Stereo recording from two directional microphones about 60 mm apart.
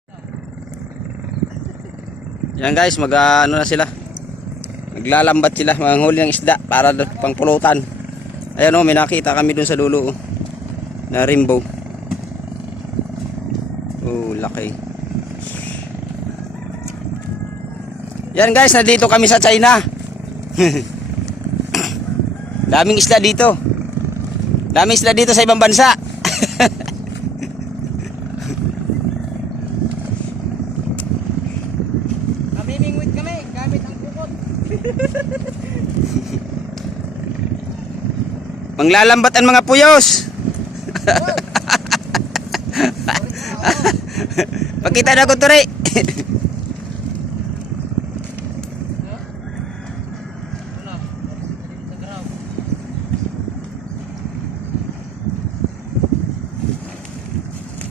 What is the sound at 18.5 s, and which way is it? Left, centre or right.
A man's voice, left.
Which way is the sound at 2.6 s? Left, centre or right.
Centre.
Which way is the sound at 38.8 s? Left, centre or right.
Centre.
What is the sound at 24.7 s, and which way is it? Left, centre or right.
Speech, centre.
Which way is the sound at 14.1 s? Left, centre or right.
Left.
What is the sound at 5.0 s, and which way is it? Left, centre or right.
A man's voice, left.